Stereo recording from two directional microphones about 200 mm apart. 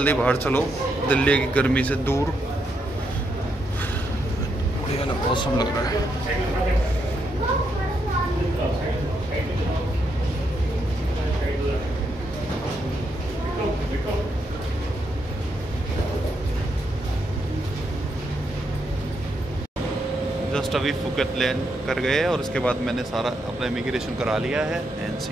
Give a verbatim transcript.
जल्दी बाहर चलो, दिल्ली की गर्मी से दूर। बढ़िया ना, मौसम लग रहा है। जस्ट अभी फुकेट लैंड कर गए और उसके बाद मैंने सारा अपना इमिग्रेशन करा लिया है।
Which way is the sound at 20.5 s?
Centre (ahead or behind).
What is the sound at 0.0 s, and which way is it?
A man's voice, 10° left (ahead or behind).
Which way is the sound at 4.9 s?
25° left (ahead or behind).